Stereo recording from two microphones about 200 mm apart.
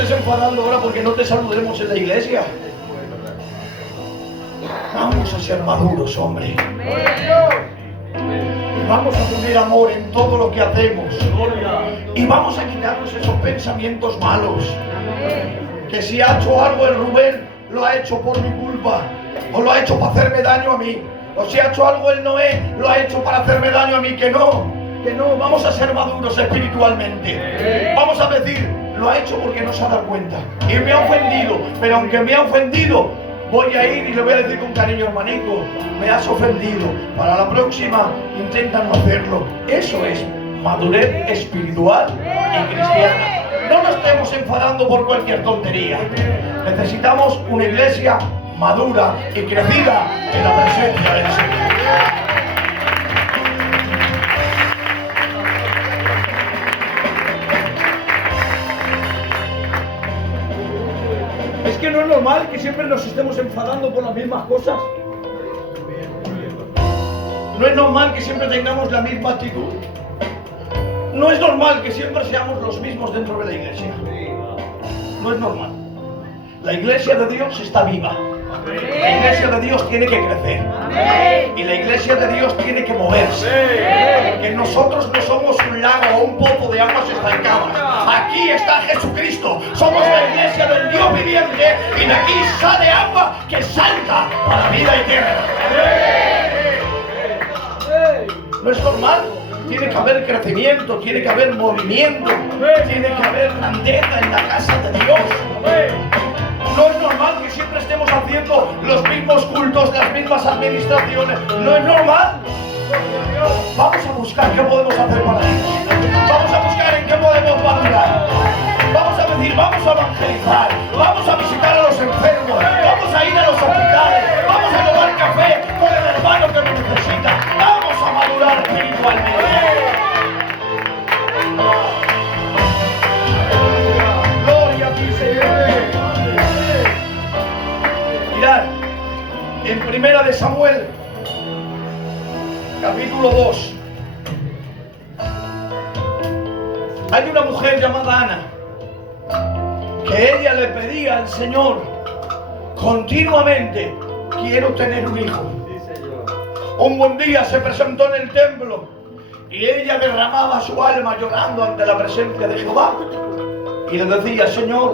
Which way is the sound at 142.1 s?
25° right (ahead or behind).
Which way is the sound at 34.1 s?
25° right (ahead or behind).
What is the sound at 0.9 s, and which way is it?
Speech, 25° right (ahead or behind).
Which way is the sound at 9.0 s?
25° right (ahead or behind).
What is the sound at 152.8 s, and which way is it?
A man's voice, 25° right (ahead or behind).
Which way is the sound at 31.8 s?
25° right (ahead or behind).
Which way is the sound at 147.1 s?
25° right (ahead or behind).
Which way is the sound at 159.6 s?
25° right (ahead or behind).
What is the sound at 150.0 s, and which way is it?
A man's voice, 25° right (ahead or behind).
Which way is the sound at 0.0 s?
25° right (ahead or behind).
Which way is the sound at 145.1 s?
25° right (ahead or behind).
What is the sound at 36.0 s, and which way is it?
Music, 25° right (ahead or behind).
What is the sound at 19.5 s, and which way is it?
Speech, 25° right (ahead or behind).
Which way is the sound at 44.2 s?
25° right (ahead or behind).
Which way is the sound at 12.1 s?
20° right (ahead or behind).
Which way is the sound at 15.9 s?
25° right (ahead or behind).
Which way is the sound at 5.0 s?
25° right (ahead or behind).